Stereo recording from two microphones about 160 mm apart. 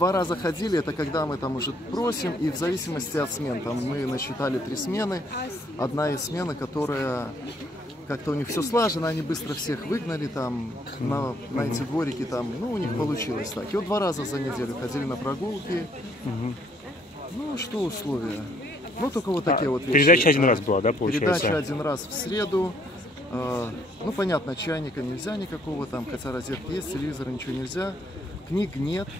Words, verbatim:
Два раза ходили, это когда мы там уже просим, и в зависимости от смен. Там мы насчитали три смены. Одна из смен, которая как-то у них все слажено, они быстро всех выгнали там на, на эти дворики, там, ну, у них получилось так. И вот два раза за неделю ходили на прогулки. Ну, что условия? Ну, только вот такие а, вот вещи. Передача один раз была, да, получается? Передача один раз в среду. Ну, понятно, чайника нельзя никакого там, хотя розетки есть, телевизора ничего нельзя. Книг нет.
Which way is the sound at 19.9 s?
65° left (ahead or behind).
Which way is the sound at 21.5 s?
20° left (ahead or behind).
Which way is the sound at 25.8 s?
10° left (ahead or behind).